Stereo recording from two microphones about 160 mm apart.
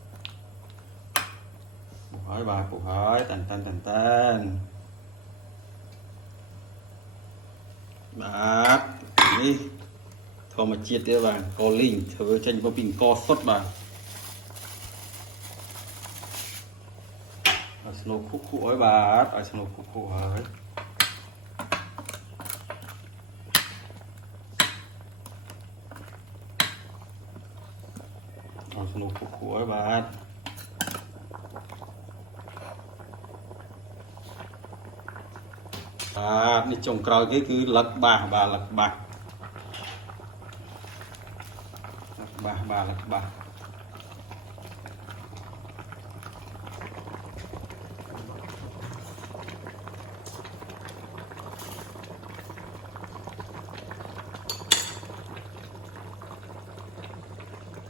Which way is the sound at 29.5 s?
55° right (ahead or behind).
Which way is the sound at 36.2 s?
35° right (ahead or behind).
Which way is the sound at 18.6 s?
60° right (ahead or behind).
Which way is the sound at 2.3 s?
60° right (ahead or behind).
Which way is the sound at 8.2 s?
50° right (ahead or behind).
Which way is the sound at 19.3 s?
60° right (ahead or behind).